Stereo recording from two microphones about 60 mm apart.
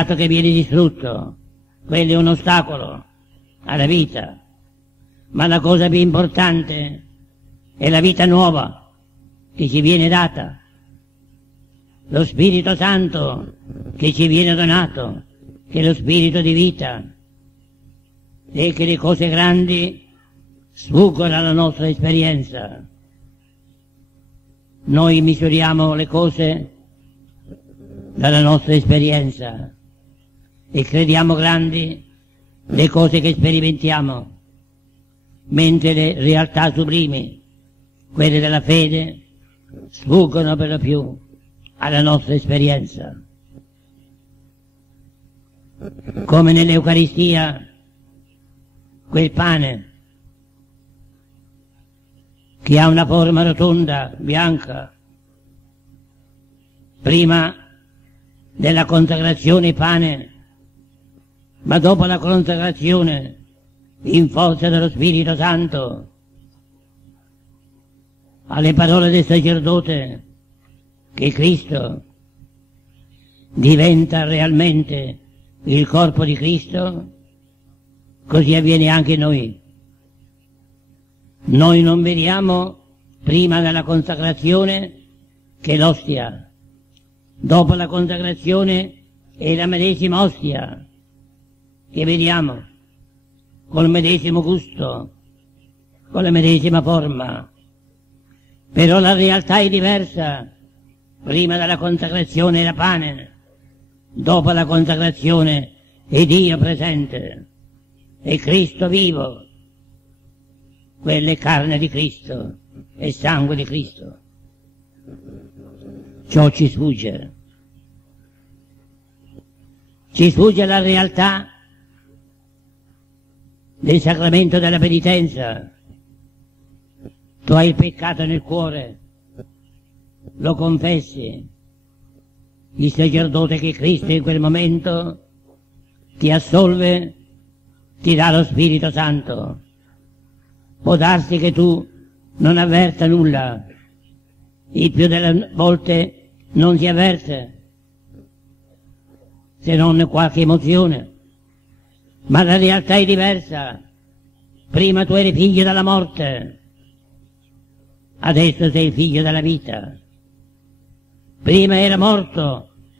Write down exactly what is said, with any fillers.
che viene distrutto, quello è un ostacolo alla vita, ma la cosa più importante è la vita nuova che ci viene data, lo Spirito Santo che ci viene donato, che è lo Spirito di vita, e che le cose grandi sfuggono alla nostra esperienza. Noi misuriamo le cose dalla nostra esperienza e crediamo grandi le cose che sperimentiamo, mentre le realtà sublimi, quelle della fede, sfuggono per lo più alla nostra esperienza. Come nell'Eucaristia, quel pane che ha una forma rotonda, bianca, prima della consacrazione pane, ma dopo la consacrazione, in forza dello Spirito Santo, alle parole del sacerdote, che Cristo diventa realmente il corpo di Cristo, così avviene anche noi. Noi non vediamo prima della consacrazione che l'ostia, dopo la consacrazione è la medesima ostia che vediamo, col medesimo gusto, con la medesima forma, però la realtà è diversa. Prima della consacrazione è la pane, dopo la consacrazione è Dio presente, è Cristo vivo, quella è carne di Cristo, è sangue di Cristo. Ciò ci sfugge. Ci sfugge la realtà del sacramento della penitenza. Tu hai il peccato nel cuore, lo confessi, il sacerdote che Cristo in quel momento ti assolve, ti dà lo Spirito Santo. Può darsi che tu non avverta nulla, il più delle volte non si avverte, se non qualche emozione, ma la realtà è diversa. Prima tu eri figlio della morte, adesso sei figlio della vita. Prima era morto,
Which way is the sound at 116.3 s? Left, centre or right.
Left.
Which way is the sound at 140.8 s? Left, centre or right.
Left.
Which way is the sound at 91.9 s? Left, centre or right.
Left.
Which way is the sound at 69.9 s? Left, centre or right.
Left.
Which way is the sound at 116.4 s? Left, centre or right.
Left.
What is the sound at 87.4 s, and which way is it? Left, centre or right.
A man's voice, left.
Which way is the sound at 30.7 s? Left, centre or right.
Left.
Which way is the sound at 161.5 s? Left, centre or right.
Left.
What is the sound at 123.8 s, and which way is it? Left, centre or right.
A man's voice, left.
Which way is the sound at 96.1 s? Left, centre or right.
Left.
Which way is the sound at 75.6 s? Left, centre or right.
Left.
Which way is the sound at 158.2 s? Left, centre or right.
Left.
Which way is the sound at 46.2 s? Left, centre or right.
Left.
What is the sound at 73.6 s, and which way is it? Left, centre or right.
A man's voice, left.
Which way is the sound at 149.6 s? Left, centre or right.
Left.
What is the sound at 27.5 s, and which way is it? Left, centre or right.
Music, centre.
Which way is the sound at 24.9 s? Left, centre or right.
Left.